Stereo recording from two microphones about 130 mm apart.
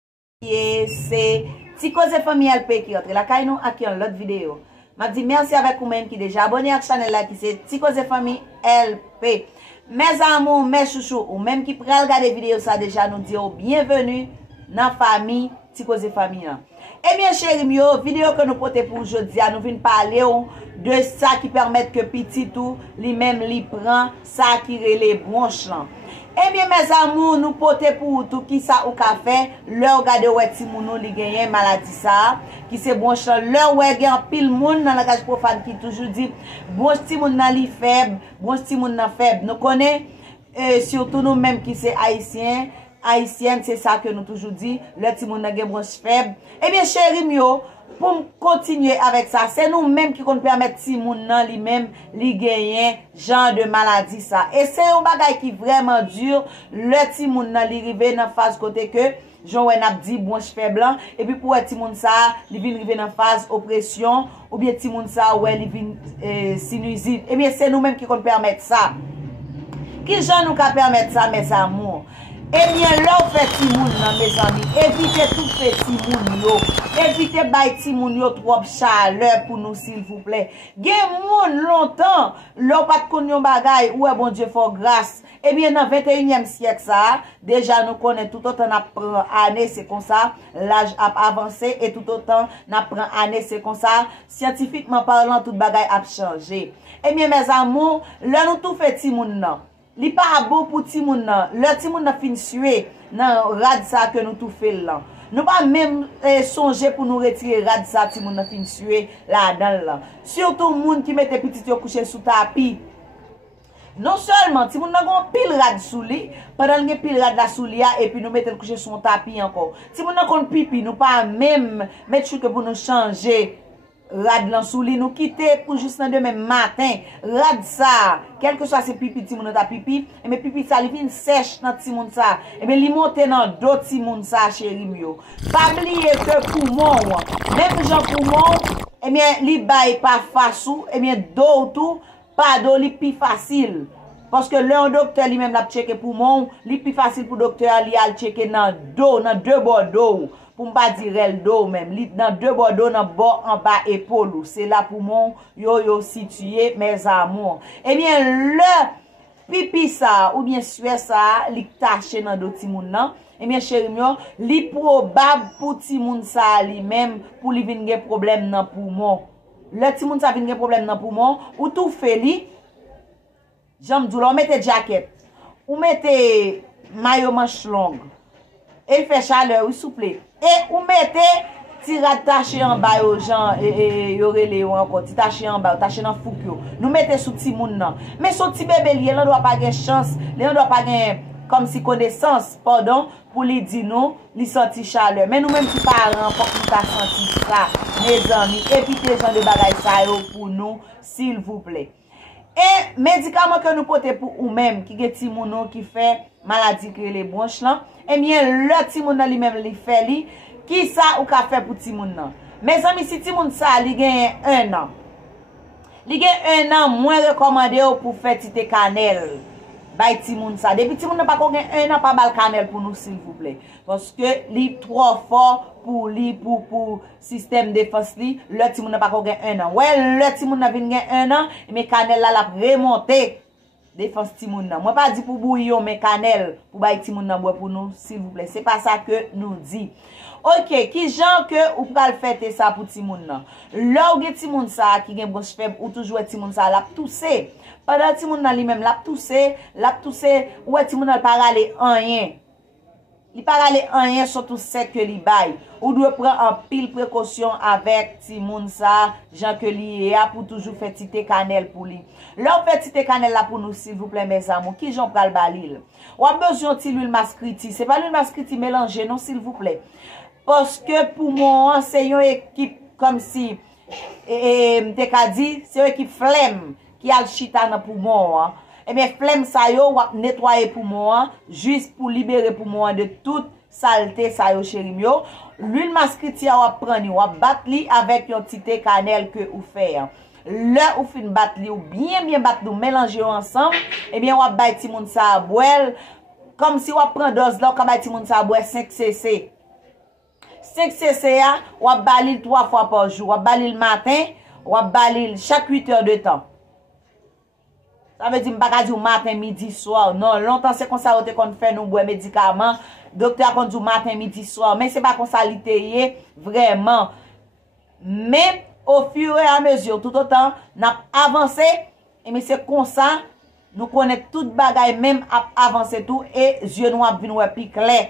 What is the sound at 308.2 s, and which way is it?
Speech, 10° right (ahead or behind).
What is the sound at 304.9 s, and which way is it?
Speech, 15° right (ahead or behind).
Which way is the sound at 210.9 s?
15° right (ahead or behind).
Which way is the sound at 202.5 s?
15° right (ahead or behind).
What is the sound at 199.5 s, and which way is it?
Speech, 5° right (ahead or behind).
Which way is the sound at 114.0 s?
15° right (ahead or behind).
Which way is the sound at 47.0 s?
15° right (ahead or behind).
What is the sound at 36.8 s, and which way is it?
A man's voice, 15° right (ahead or behind).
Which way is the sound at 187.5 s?
10° right (ahead or behind).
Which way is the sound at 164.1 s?
15° right (ahead or behind).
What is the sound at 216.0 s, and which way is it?
Speech, 15° right (ahead or behind).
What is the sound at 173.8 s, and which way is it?
A woman's voice, 15° right (ahead or behind).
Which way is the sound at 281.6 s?
10° right (ahead or behind).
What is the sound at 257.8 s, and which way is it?
A woman's voice, 10° right (ahead or behind).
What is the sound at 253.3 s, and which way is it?
A woman's voice, 15° right (ahead or behind).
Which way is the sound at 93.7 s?
15° right (ahead or behind).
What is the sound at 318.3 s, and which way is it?
Speech, 10° right (ahead or behind).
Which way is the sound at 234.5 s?
10° right (ahead or behind).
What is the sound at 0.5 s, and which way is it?
A man's voice, 20° right (ahead or behind).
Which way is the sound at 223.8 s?
10° right (ahead or behind).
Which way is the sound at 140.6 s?
15° right (ahead or behind).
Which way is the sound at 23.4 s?
15° right (ahead or behind).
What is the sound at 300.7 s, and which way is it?
Speech, 15° right (ahead or behind).